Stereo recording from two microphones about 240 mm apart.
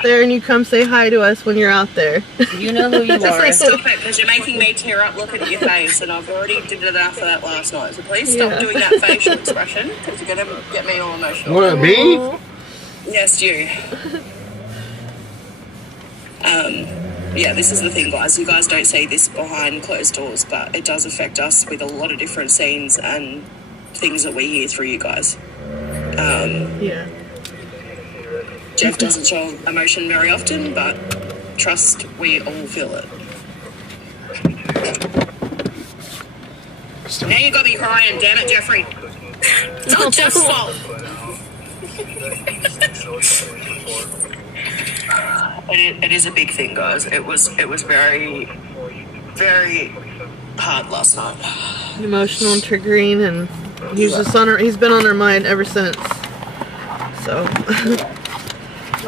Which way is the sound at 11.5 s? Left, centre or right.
Centre.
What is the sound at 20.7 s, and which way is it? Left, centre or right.
Speech, left.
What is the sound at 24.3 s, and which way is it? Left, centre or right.
Speech, left.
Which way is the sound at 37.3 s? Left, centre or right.
Left.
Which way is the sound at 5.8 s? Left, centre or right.
Left.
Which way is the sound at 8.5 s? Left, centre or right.
Centre.